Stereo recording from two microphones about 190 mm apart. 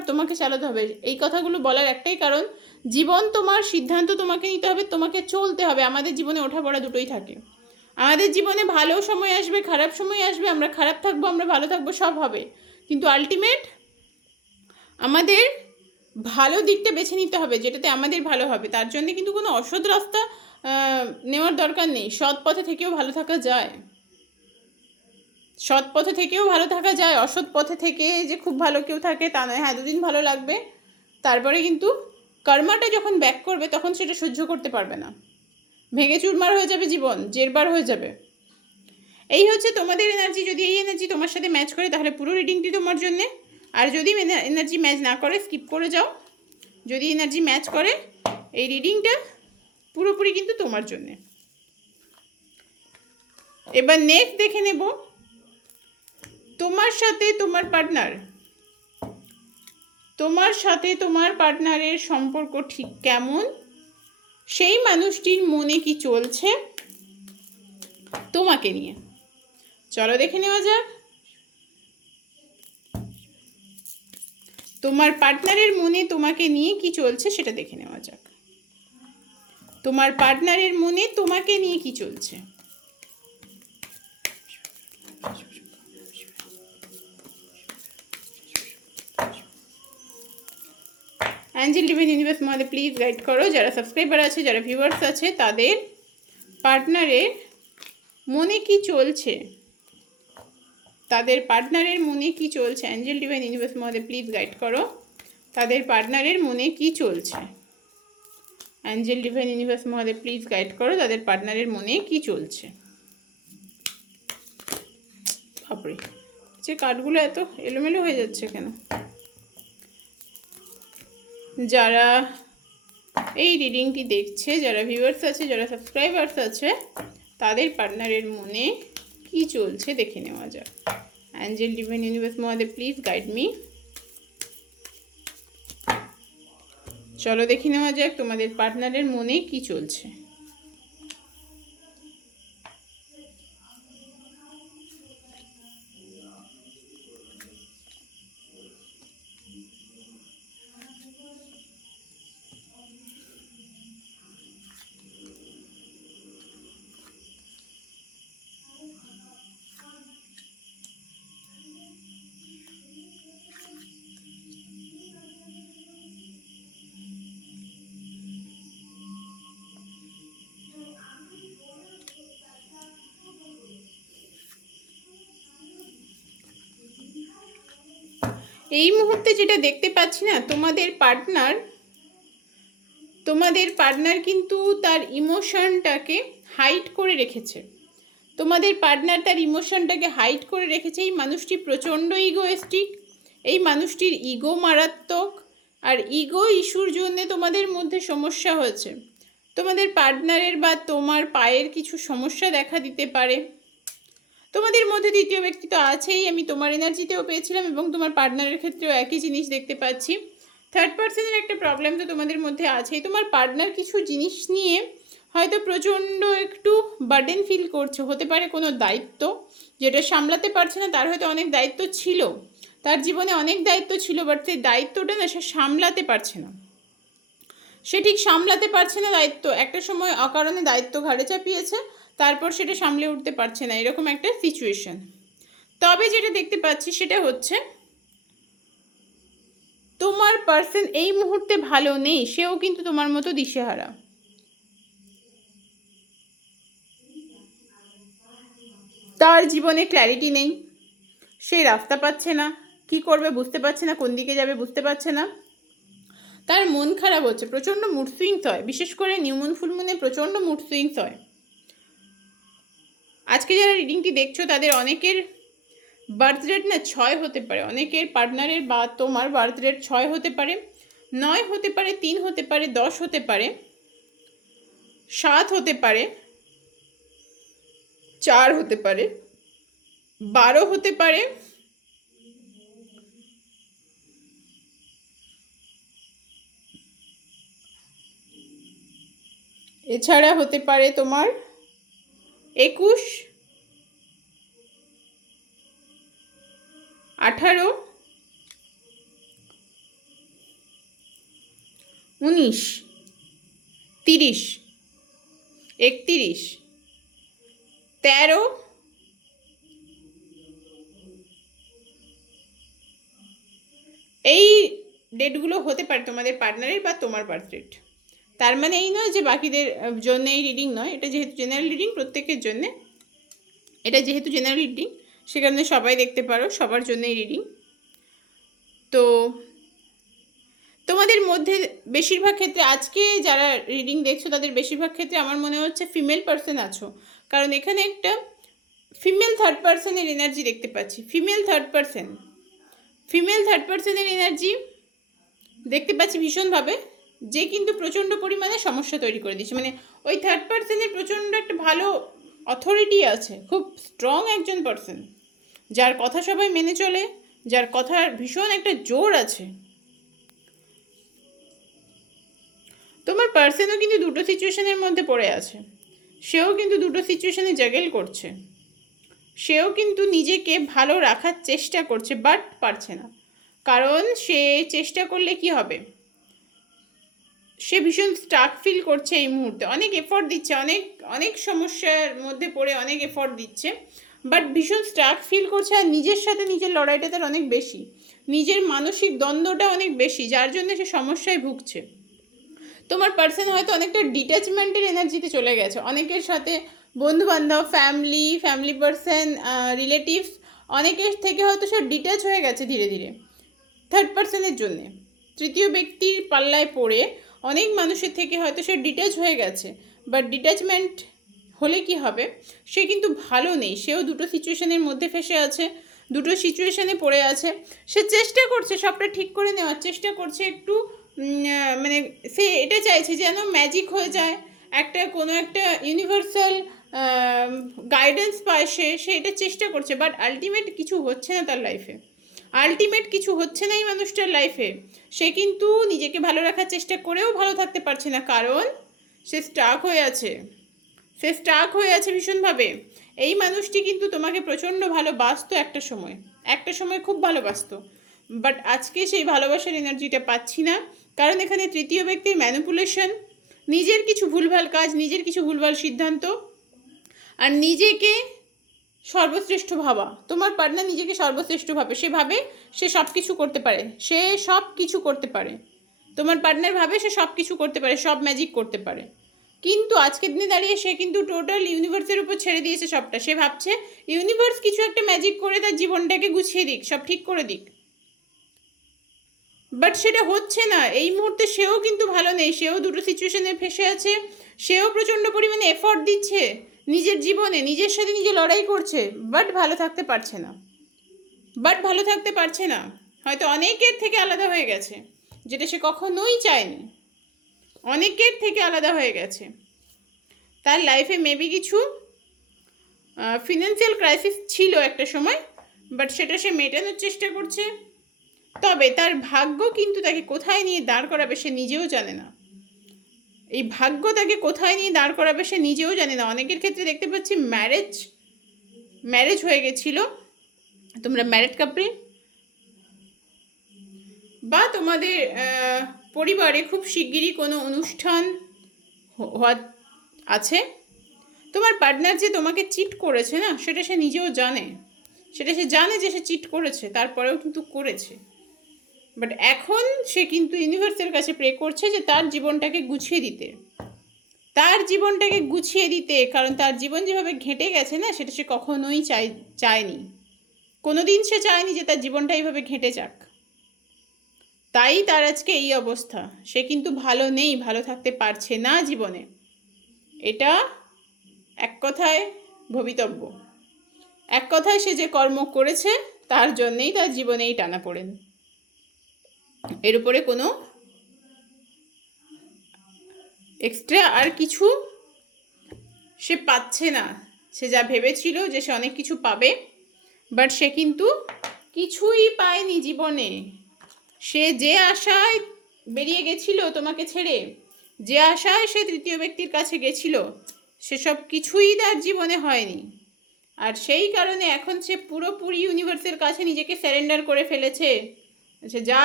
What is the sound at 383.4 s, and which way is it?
A woman's voice, 40° right (ahead or behind).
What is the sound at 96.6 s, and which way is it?
A woman's voice, 40° right (ahead or behind).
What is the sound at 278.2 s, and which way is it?
Speech, 40° right (ahead or behind).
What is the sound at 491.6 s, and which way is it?
A woman's voice, 30° right (ahead or behind).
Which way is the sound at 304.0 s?
40° right (ahead or behind).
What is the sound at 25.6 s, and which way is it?
A woman's voice, 30° right (ahead or behind).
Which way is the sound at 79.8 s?
40° right (ahead or behind).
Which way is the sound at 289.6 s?
25° right (ahead or behind).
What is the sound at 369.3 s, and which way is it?
A woman's voice, 45° right (ahead or behind).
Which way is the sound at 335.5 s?
35° right (ahead or behind).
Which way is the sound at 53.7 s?
45° right (ahead or behind).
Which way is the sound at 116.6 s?
45° right (ahead or behind).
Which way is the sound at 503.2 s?
50° right (ahead or behind).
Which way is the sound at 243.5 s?
15° right (ahead or behind).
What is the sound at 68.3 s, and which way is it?
A woman's voice, 35° right (ahead or behind).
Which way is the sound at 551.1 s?
35° right (ahead or behind).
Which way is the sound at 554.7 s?
40° right (ahead or behind).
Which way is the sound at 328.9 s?
50° right (ahead or behind).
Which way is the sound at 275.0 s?
40° right (ahead or behind).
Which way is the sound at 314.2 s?
35° right (ahead or behind).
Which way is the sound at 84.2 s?
35° right (ahead or behind).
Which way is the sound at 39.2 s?
35° right (ahead or behind).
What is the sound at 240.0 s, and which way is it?
A woman's voice, 30° right (ahead or behind).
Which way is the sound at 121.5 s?
40° right (ahead or behind).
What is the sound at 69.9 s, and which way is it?
A woman's voice, 45° right (ahead or behind).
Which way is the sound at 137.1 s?
40° right (ahead or behind).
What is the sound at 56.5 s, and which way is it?
A woman's voice, 45° right (ahead or behind).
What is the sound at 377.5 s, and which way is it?
A woman's voice, 45° right (ahead or behind).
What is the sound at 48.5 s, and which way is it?
A woman's voice, 45° right (ahead or behind).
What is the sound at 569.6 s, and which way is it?
A woman's voice, 35° right (ahead or behind).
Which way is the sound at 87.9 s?
35° right (ahead or behind).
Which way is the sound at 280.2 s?
40° right (ahead or behind).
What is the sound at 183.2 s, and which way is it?
A woman's voice, 45° right (ahead or behind).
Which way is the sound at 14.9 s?
35° right (ahead or behind).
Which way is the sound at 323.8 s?
40° right (ahead or behind).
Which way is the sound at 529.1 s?
55° right (ahead or behind).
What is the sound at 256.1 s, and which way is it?
A woman's voice, 25° right (ahead or behind).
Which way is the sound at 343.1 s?
35° right (ahead or behind).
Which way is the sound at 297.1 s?
45° right (ahead or behind).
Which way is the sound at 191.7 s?
35° right (ahead or behind).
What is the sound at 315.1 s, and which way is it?
A woman's voice, 40° right (ahead or behind).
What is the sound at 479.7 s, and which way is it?
A woman's voice, 40° right (ahead or behind).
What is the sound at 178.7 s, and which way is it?
A woman's voice, 45° right (ahead or behind).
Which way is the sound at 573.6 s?
40° right (ahead or behind).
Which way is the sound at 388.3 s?
30° right (ahead or behind).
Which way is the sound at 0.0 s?
25° right (ahead or behind).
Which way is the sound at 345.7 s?
35° right (ahead or behind).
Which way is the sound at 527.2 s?
45° right (ahead or behind).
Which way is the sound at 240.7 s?
5° right (ahead or behind).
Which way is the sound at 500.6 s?
45° right (ahead or behind).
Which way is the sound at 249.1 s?
15° right (ahead or behind).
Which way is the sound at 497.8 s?
40° right (ahead or behind).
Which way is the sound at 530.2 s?
40° right (ahead or behind).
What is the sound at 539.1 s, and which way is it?
A woman's voice, 45° right (ahead or behind).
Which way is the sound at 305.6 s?
40° right (ahead or behind).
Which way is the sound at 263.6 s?
45° right (ahead or behind).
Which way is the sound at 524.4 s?
40° right (ahead or behind).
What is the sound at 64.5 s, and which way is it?
A woman's voice, 30° right (ahead or behind).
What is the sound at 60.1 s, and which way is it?
A woman's voice, 50° right (ahead or behind).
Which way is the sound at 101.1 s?
35° right (ahead or behind).